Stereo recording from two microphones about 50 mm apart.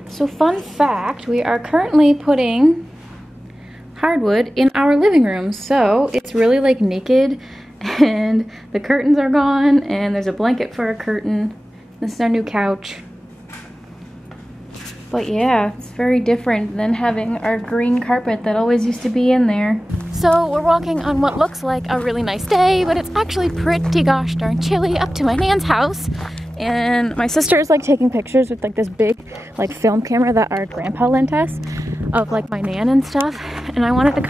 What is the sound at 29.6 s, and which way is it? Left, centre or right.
Speech, right.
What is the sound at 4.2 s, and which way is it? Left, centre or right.
A woman's voice, centre.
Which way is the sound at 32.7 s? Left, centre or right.
Centre.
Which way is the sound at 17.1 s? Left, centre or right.
Centre.